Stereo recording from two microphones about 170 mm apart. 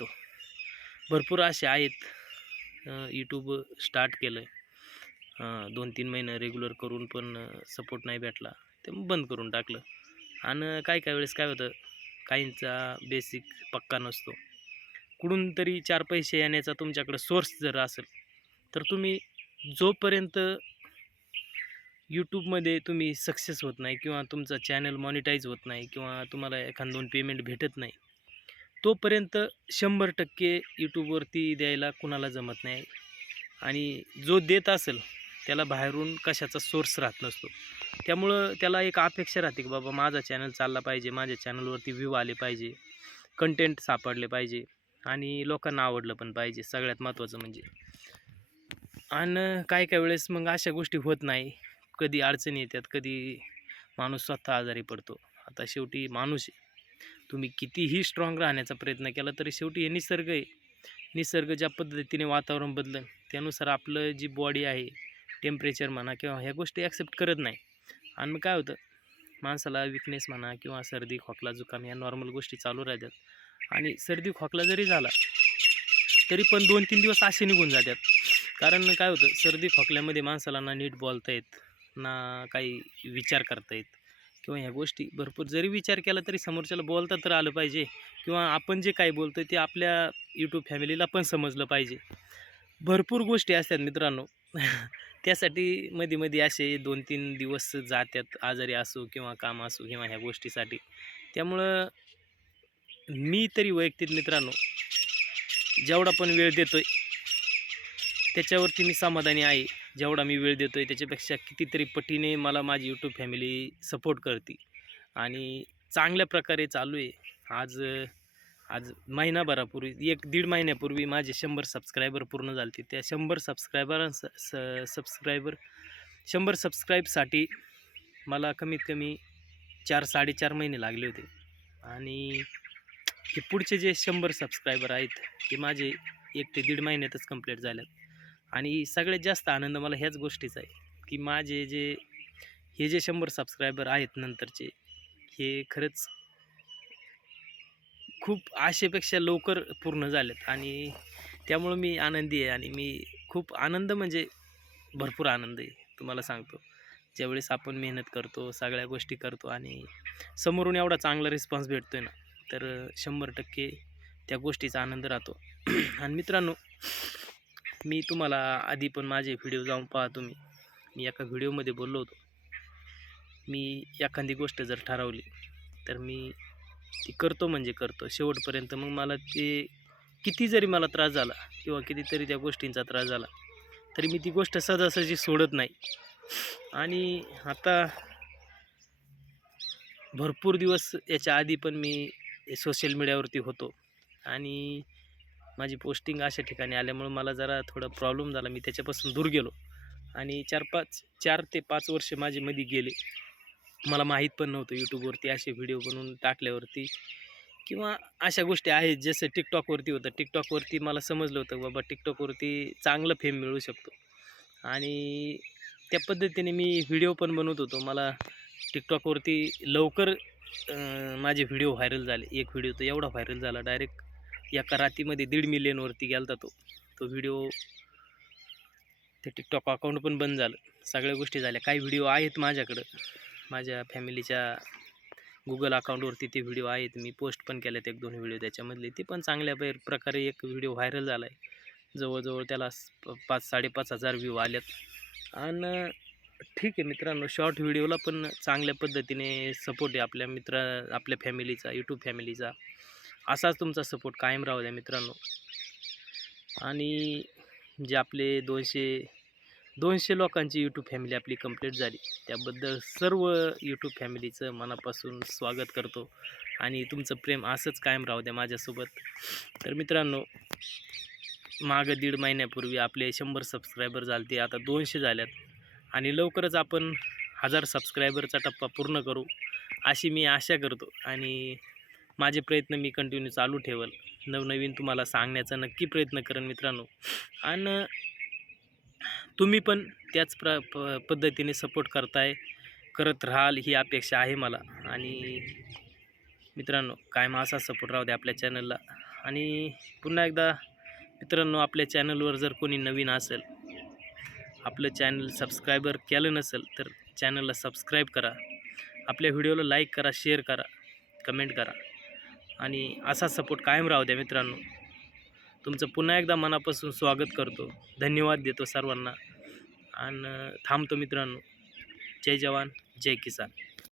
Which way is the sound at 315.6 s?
Centre (ahead or behind).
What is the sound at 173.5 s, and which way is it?
Speech, centre (ahead or behind).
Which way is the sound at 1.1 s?
Centre (ahead or behind).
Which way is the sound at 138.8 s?
5° right (ahead or behind).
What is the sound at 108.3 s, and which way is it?
Speech, 5° right (ahead or behind).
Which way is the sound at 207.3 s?
Centre (ahead or behind).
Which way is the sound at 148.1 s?
5° right (ahead or behind).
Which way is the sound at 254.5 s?
Centre (ahead or behind).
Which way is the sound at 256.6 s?
Centre (ahead or behind).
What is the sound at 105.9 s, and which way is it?
Speech, 5° right (ahead or behind).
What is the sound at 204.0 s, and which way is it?
Speech, 5° right (ahead or behind).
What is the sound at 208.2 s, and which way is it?
Speech, centre (ahead or behind).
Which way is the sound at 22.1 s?
5° right (ahead or behind).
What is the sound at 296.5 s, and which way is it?
Speech, centre (ahead or behind).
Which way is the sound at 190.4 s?
5° right (ahead or behind).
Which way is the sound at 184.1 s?
Centre (ahead or behind).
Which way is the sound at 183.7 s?
Centre (ahead or behind).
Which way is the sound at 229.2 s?
Centre (ahead or behind).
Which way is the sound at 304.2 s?
Centre (ahead or behind).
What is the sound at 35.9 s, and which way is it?
Speech, 20° right (ahead or behind).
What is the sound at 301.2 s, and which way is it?
Speech, centre (ahead or behind).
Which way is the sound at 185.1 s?
Centre (ahead or behind).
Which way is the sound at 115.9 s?
5° right (ahead or behind).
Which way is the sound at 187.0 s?
Centre (ahead or behind).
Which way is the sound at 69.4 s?
5° right (ahead or behind).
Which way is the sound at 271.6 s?
Centre (ahead or behind).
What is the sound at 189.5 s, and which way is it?
Bird, 45° left (ahead or behind).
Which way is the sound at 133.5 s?
5° right (ahead or behind).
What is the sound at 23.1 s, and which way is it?
Speech, centre (ahead or behind).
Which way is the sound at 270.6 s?
50° left (ahead or behind).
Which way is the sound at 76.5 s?
5° right (ahead or behind).